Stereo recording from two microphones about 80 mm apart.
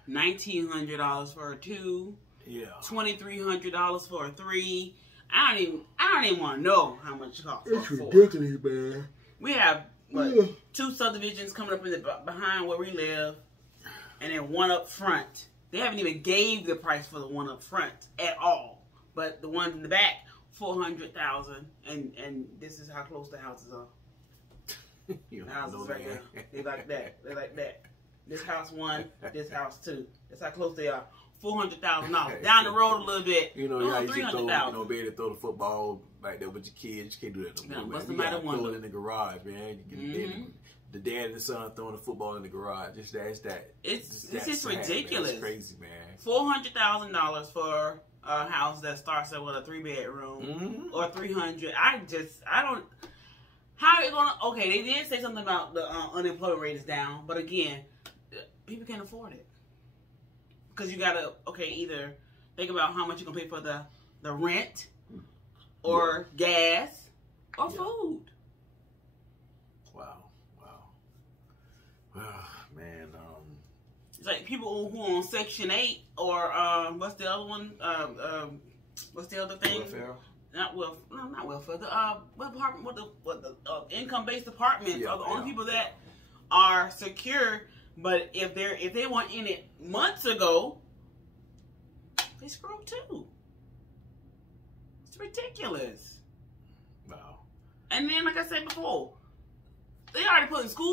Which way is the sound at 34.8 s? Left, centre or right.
Right.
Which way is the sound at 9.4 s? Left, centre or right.
Left.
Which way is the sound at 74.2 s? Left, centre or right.
Left.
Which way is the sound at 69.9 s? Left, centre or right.
Right.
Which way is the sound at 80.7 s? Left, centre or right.
Left.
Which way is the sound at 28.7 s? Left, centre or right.
Left.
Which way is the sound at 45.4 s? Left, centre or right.
Right.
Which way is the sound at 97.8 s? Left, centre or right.
Left.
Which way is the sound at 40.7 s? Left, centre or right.
Right.